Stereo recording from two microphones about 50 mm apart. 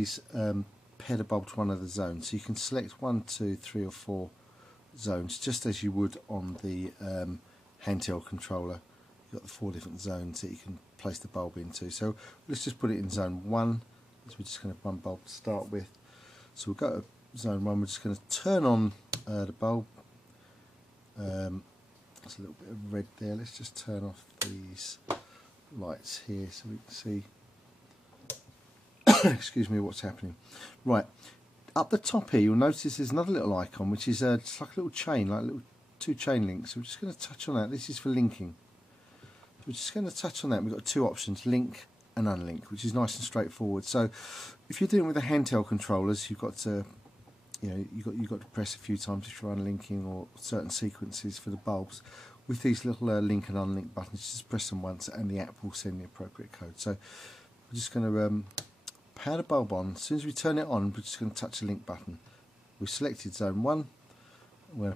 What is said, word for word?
is um, pair the bulb to one of the zones. So you can select one, two, three or four zones, just as you would on the um, handheld controller. You've got the four different zones that you can place the bulb into. So let's just put it in zone one. So we're just going to have one bulb to start with. So we'll go to zone one. We're just going to turn on uh, the bulb. Um, there's a little bit of red there. Let's just turn off these lights here so we can see excuse me, what's happening. Right, up the top here you'll notice there's another little icon which is uh, just like a little chain, like little two chain links. So we're just going to touch on that. This is for linking. So we're just going to touch on that. We've got two options, link and unlink, which is nice and straightforward. So if you're doing with the handheld controllers, you've got to you know you've got you've got to press a few times if you're unlinking or certain sequences for the bulbs. With these little uh, link and unlink buttons, just press them once and the app will send the appropriate code. So we're just going to um, power the bulb on. As soon as we turn it on, we're just going to touch the link button. We've selected zone one. We're going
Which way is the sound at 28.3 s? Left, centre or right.
Left.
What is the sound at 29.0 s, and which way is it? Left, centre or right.
Speech, centre.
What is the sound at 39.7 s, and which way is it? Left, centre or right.
Speech, centre.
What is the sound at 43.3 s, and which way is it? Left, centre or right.
Speech, centre.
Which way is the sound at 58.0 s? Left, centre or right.
Centre.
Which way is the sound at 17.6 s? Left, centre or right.
Centre.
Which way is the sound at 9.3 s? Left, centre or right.
Centre.